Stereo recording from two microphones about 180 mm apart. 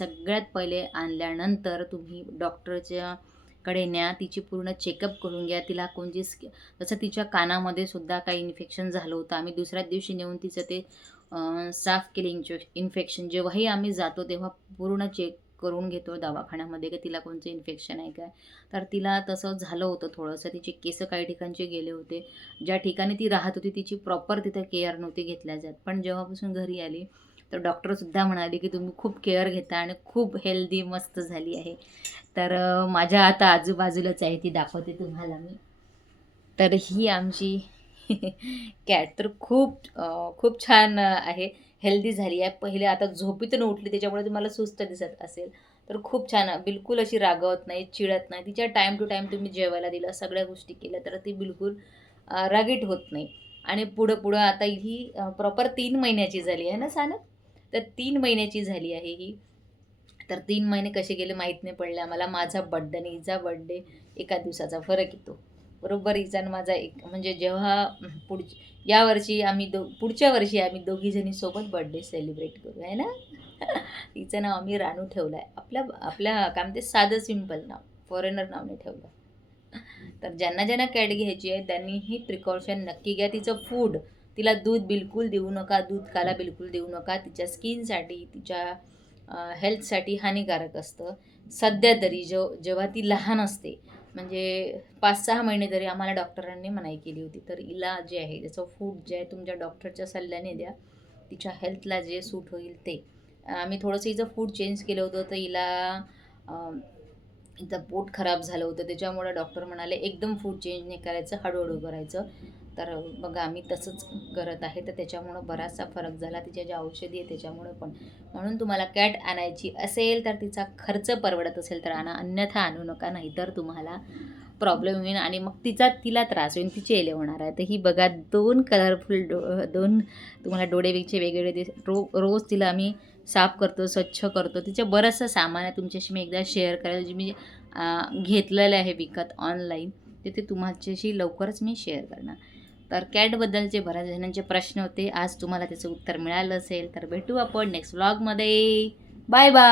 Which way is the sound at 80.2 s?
Centre (ahead or behind).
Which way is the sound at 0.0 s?
5° right (ahead or behind).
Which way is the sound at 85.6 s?
Centre (ahead or behind).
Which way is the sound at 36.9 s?
5° right (ahead or behind).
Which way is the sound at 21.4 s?
10° right (ahead or behind).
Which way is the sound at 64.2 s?
Centre (ahead or behind).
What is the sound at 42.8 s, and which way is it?
Speech, centre (ahead or behind).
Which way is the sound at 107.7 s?
Centre (ahead or behind).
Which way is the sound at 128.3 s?
5° left (ahead or behind).